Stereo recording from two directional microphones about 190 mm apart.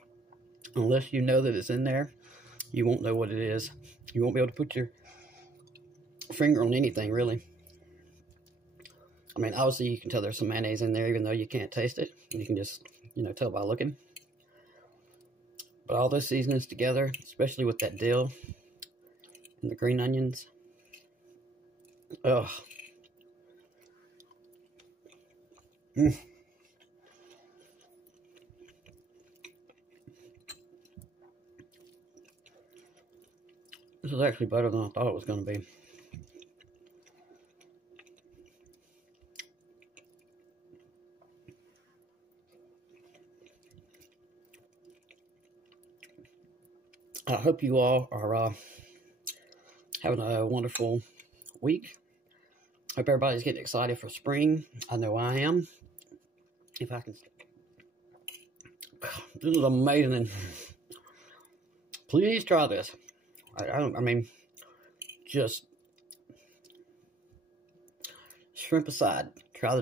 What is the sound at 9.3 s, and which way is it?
Speech, 45° right (ahead or behind).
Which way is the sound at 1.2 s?
45° right (ahead or behind).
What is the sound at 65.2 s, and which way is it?
Speech, 45° right (ahead or behind).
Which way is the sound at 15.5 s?
45° right (ahead or behind).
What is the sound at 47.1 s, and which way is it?
Speech, 50° right (ahead or behind).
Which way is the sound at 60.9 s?
40° right (ahead or behind).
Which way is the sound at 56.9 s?
45° right (ahead or behind).